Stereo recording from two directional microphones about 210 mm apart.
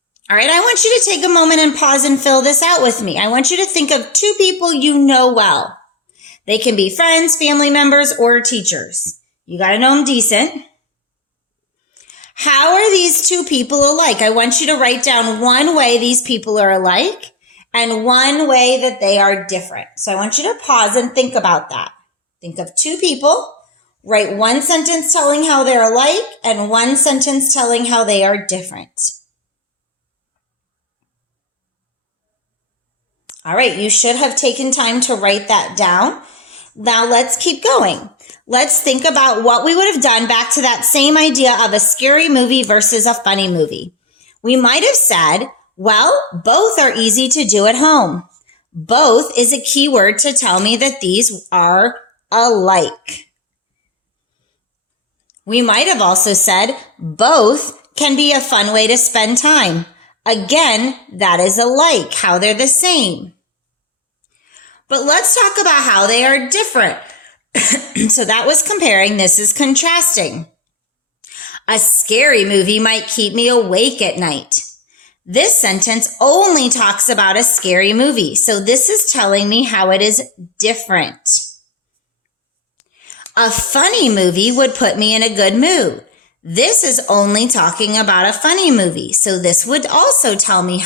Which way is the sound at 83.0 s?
40° left (ahead or behind).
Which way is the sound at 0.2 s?
35° left (ahead or behind).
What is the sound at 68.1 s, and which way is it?
Speech, 35° left (ahead or behind).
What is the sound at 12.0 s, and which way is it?
A woman's voice, 35° left (ahead or behind).